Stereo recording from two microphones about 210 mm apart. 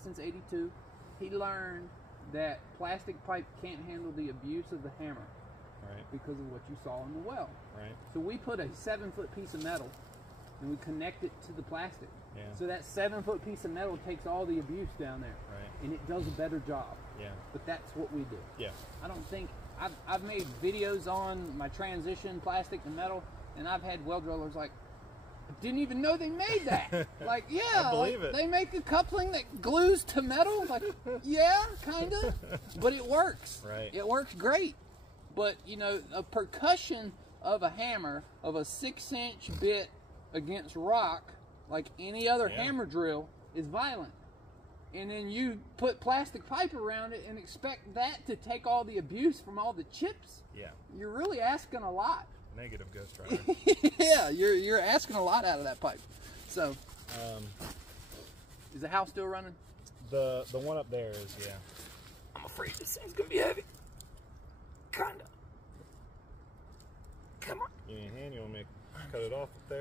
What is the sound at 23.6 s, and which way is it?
Speech, 20° right (ahead or behind).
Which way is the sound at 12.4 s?
10° right (ahead or behind).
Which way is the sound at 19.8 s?
15° right (ahead or behind).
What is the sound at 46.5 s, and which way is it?
A woman's voice, 20° right (ahead or behind).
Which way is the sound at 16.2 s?
5° right (ahead or behind).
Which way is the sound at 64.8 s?
10° left (ahead or behind).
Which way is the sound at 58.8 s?
5° right (ahead or behind).